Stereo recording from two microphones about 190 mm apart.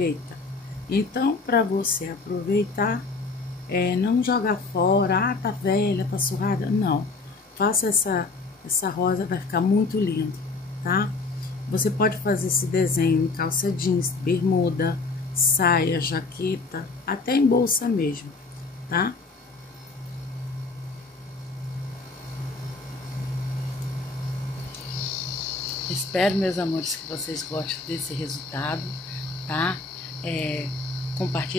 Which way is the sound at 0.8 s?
55° left (ahead or behind).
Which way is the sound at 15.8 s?
50° left (ahead or behind).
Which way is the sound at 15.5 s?
55° left (ahead or behind).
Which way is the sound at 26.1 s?
5° left (ahead or behind).